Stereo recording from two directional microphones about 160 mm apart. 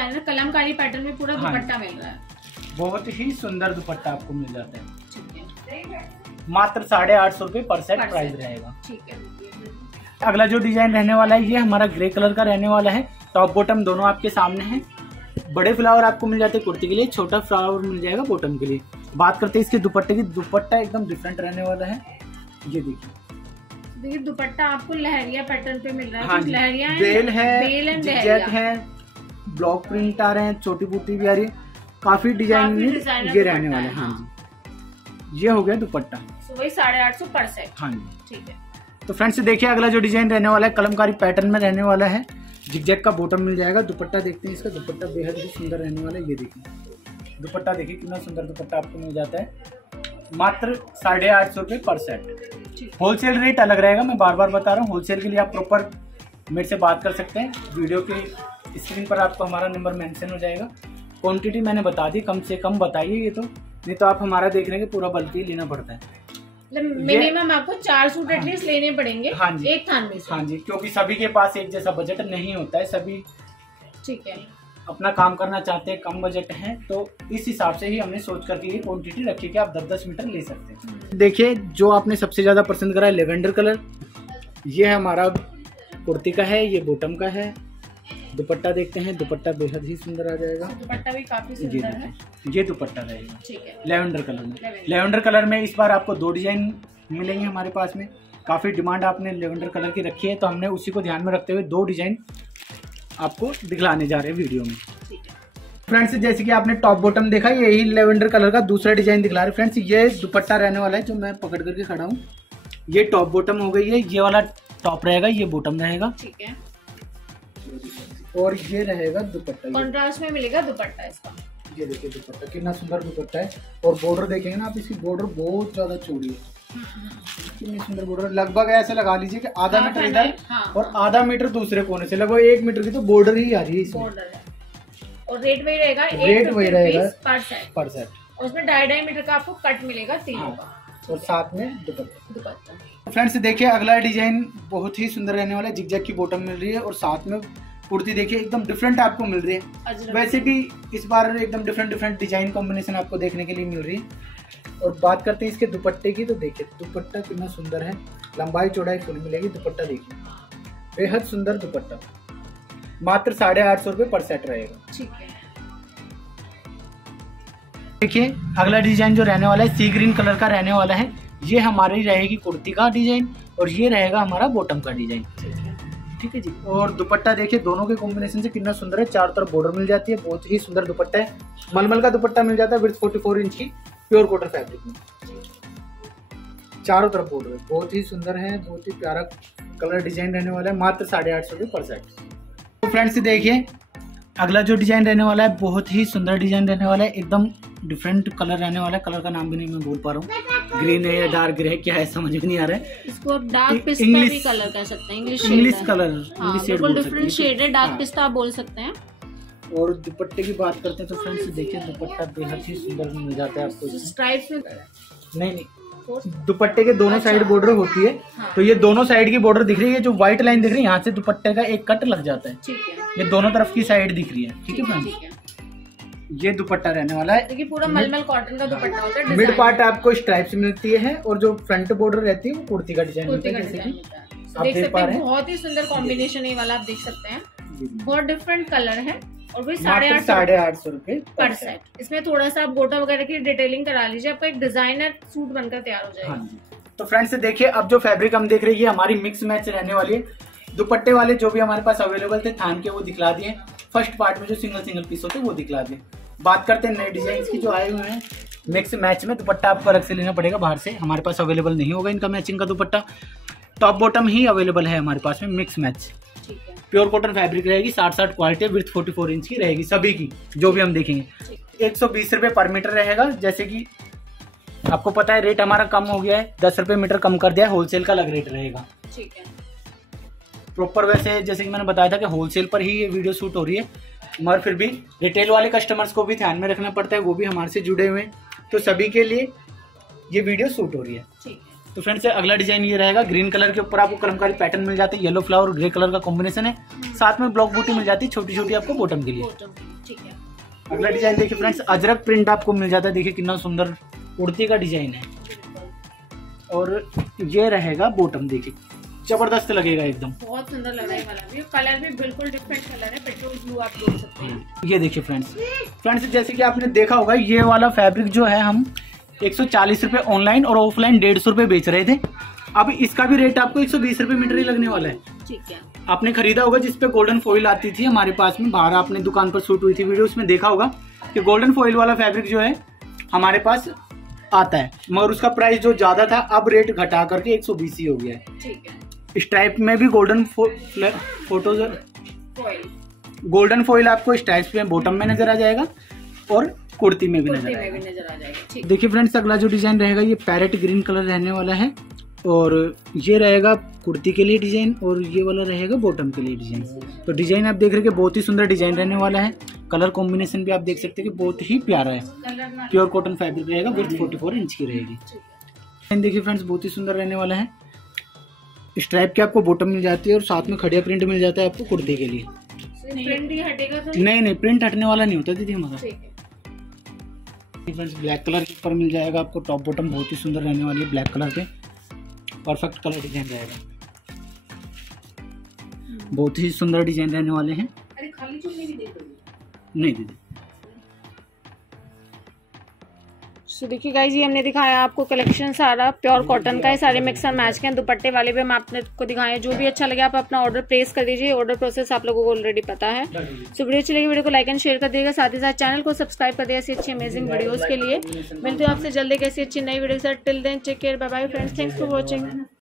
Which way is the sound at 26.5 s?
70° right (ahead or behind).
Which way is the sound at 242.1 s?
60° right (ahead or behind).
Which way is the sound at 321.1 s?
35° left (ahead or behind).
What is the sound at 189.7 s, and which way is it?
Speech, 10° left (ahead or behind).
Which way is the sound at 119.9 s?
65° right (ahead or behind).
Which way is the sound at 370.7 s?
35° left (ahead or behind).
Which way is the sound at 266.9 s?
30° left (ahead or behind).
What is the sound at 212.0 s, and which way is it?
Speech, 15° left (ahead or behind).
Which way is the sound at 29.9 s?
15° left (ahead or behind).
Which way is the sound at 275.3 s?
10° left (ahead or behind).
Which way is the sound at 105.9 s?
10° left (ahead or behind).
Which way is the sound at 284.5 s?
15° left (ahead or behind).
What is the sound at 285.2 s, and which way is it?
Speech, 35° left (ahead or behind).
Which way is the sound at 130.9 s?
5° left (ahead or behind).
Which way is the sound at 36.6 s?
45° right (ahead or behind).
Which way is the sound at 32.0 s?
15° left (ahead or behind).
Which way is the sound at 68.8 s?
80° right.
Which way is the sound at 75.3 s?
5° right (ahead or behind).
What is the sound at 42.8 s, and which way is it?
Speech, 35° left (ahead or behind).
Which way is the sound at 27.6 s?
65° right (ahead or behind).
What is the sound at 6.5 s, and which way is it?
A man's voice, 10° left (ahead or behind).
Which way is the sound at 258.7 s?
25° left (ahead or behind).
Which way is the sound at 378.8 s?
45° left (ahead or behind).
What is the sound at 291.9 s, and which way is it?
A man's voice, 40° left (ahead or behind).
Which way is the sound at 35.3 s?
15° left (ahead or behind).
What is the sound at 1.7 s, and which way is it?
Speech, 70° right (ahead or behind).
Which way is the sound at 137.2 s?
70° right (ahead or behind).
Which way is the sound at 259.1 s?
15° left (ahead or behind).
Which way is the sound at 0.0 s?
70° right (ahead or behind).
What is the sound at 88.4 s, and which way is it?
Speech, 30° left (ahead or behind).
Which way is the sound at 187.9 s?
10° left (ahead or behind).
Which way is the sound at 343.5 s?
10° left (ahead or behind).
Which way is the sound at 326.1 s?
35° left (ahead or behind).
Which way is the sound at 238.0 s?
65° right (ahead or behind).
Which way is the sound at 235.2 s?
70° right (ahead or behind).